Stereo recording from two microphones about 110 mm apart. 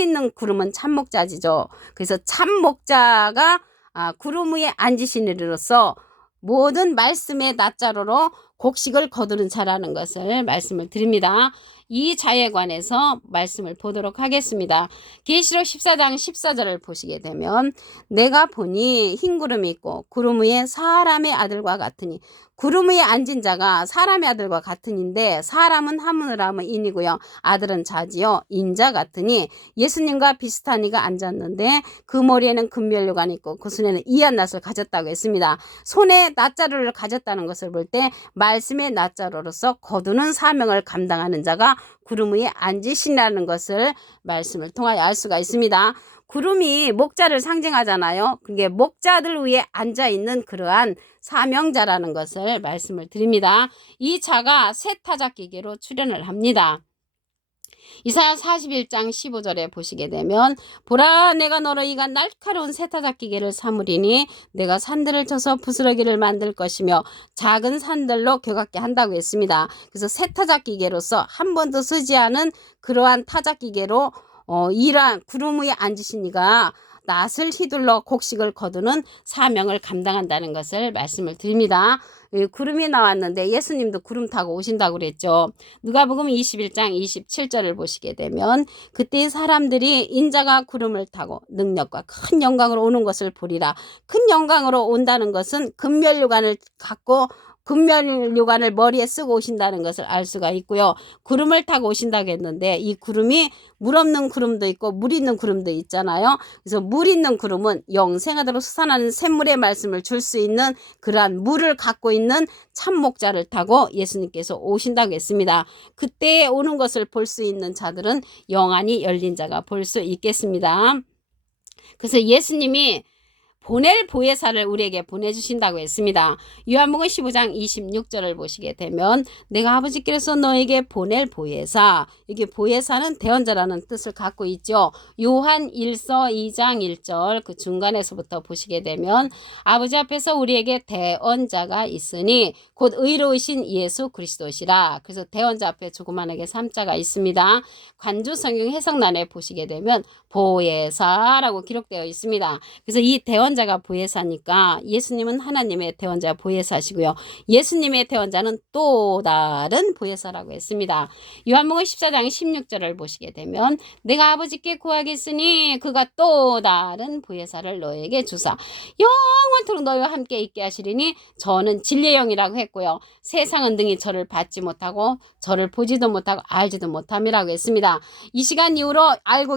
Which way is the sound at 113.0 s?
45° left (ahead or behind).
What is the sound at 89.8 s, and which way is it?
A woman's voice, 40° left (ahead or behind).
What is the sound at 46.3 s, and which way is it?
A woman's voice, 15° left (ahead or behind).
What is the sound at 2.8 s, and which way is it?
A woman's voice, 25° left (ahead or behind).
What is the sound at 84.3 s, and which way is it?
A woman's voice, 35° left (ahead or behind).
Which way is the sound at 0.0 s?
20° left (ahead or behind).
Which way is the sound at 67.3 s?
45° left (ahead or behind).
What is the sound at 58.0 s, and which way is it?
A woman's voice, 50° left (ahead or behind).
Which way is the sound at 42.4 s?
25° left (ahead or behind).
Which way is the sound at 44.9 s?
35° left (ahead or behind).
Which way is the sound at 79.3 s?
55° left (ahead or behind).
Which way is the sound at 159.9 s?
35° left (ahead or behind).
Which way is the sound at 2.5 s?
15° left (ahead or behind).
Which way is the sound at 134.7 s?
40° left (ahead or behind).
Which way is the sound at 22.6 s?
25° left (ahead or behind).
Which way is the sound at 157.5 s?
45° left (ahead or behind).